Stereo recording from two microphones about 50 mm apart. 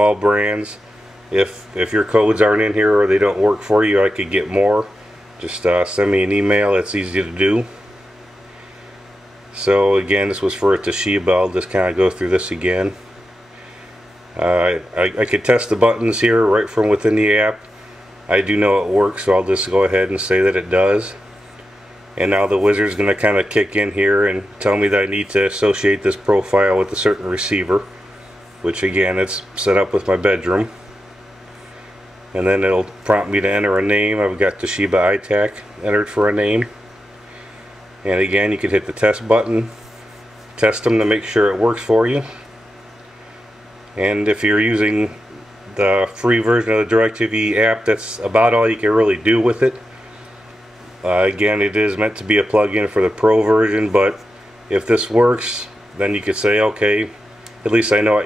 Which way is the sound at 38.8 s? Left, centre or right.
Right.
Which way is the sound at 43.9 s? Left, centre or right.
Right.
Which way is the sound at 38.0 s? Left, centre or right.
Right.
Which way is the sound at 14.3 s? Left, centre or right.
Right.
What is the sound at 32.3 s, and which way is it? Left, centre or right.
Speech, right.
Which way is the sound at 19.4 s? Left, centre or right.
Right.